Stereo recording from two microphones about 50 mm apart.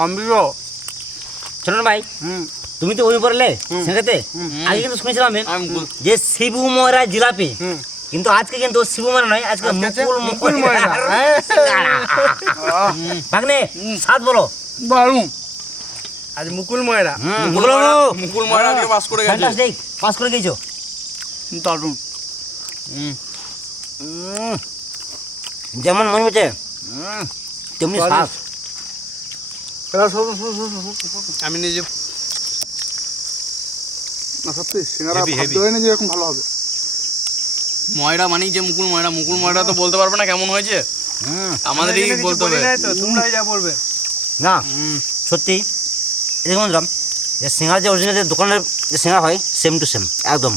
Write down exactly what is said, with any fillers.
অমৃত ছোটন ভাই তুমি তো ওই বললে সেখানে আগে কিন্তু শুনেছিলাম যে শিবু ময়রা জিলাপি, কিন্তু আজকে কিন্তু শিবু ময়রা নয়, আজকে মুকুল মুকুল ময়রা। ভাগ্নে সাত বলো। দারুণ, আজ মুকুল ময়রা মুকুল মুকুল ময়রা আজকে পাস করে গেছে। ফ্যান্টাস্টিক, পাস করে গেছো। দারুণ, যেমন মনে হচ্ছে তেমনি স্বাদ। আমি নিজে না সত্যি সিঙ্গারা ভালো যে এরকম ভালো হবে। ময়রা মানেই যে মুকুল ময়রা, মুকুল ময়রা তো বলতে পারবে না কেমন হয়েছে, আমাদেরই বলতে হবে। তোমরাই যা বলবে না সত্যি। এরকম যে সিঙ্গারা যে অরিজিনাল যে দোকানের যে সিঙ্গারা হয় সেম টু সেম একদম।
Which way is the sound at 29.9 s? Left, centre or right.
Right.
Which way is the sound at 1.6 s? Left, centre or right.
Right.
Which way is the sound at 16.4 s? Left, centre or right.
Centre.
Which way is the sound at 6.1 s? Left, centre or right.
Centre.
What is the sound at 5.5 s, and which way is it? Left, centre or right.
Speech, left.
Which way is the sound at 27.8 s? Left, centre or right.
Centre.